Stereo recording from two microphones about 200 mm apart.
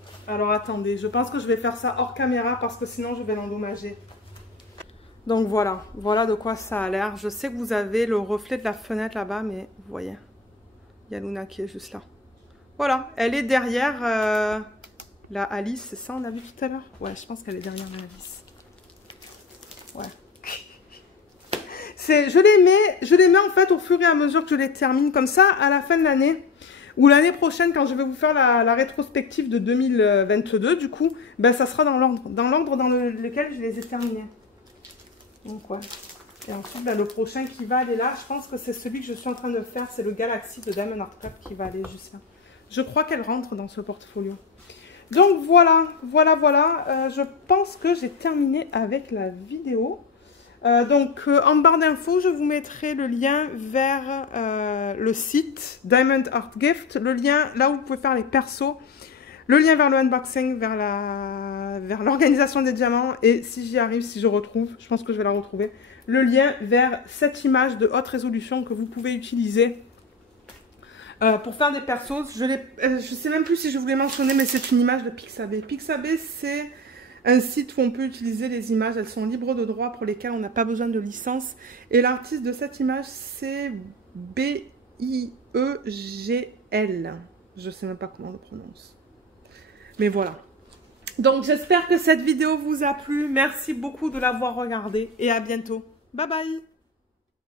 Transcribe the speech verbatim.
Alors attendez, je pense que je vais faire ça hors caméra parce que sinon je vais l'endommager. Donc voilà, voilà de quoi ça a l'air. Je sais que vous avez le reflet de la fenêtre là-bas, mais vous voyez, il y a Luna qui est juste là. Voilà, elle est derrière euh, la Alice, c'est ça on a vu tout à l'heure? Ouais, je pense qu'elle est derrière la Alice. Ouais. Je les mets, je les mets en fait au fur et à mesure que je les termine. Comme ça, à la fin de l'année, ou l'année prochaine, quand je vais vous faire la, la rétrospective de deux mille vingt-deux, du coup, ben, ça sera dans l'ordre, dans l'ordre dans le, lequel je les ai terminés. Donc, ouais. Et ensuite, ben, le prochain qui va aller là, je pense que c'est celui que je suis en train de faire, c'est le Galaxy de Diamond Art Club qui va aller juste là. Je crois qu'elle rentre dans ce portfolio. Donc, voilà, voilà, voilà. Euh, je pense que j'ai terminé avec la vidéo. Euh, donc, euh, en barre d'infos, je vous mettrai le lien vers euh, le site Diamond Art Gift, le lien là où vous pouvez faire les persos, le lien vers le unboxing, vers la, vers l'organisation des diamants, et si j'y arrive, si je retrouve, je pense que je vais la retrouver, le lien vers cette image de haute résolution que vous pouvez utiliser euh, pour faire des persos. Je ne sais même plus si je voulais mentionner, mais c'est une image de Pixabay. Pixabay, c'est un site où on peut utiliser les images, elles sont libres de droit pour lesquelles on n'a pas besoin de licence. Et l'artiste de cette image, c'est B I E G L. Je ne sais même pas comment on le prononce. Mais voilà. Donc j'espère que cette vidéo vous a plu. Merci beaucoup de l'avoir regardée et à bientôt. Bye bye.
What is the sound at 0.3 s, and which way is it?
Speech, 50° left (ahead or behind).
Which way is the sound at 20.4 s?
45° left (ahead or behind).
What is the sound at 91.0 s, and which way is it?
Speech, 60° right (ahead or behind).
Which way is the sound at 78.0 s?
55° right (ahead or behind).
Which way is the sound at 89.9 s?
45° right (ahead or behind).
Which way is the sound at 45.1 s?
60° left (ahead or behind).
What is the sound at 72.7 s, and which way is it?
A man's voice, 50° right (ahead or behind).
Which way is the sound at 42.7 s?
50° left (ahead or behind).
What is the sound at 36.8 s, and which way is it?
Speech, 50° left (ahead or behind).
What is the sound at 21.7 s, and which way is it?
Speech, 50° left (ahead or behind).